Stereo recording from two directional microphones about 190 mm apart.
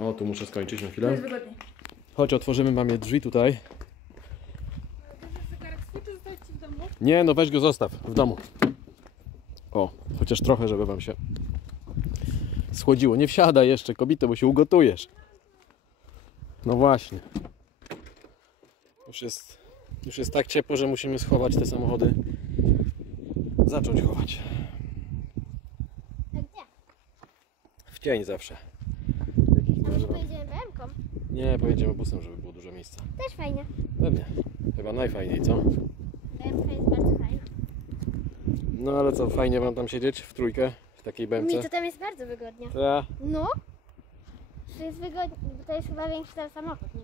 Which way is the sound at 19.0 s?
30° left (ahead or behind).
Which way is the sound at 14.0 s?
45° left (ahead or behind).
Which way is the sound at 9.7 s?
35° left (ahead or behind).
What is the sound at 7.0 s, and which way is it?
Speech, 20° left (ahead or behind).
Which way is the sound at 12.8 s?
50° left (ahead or behind).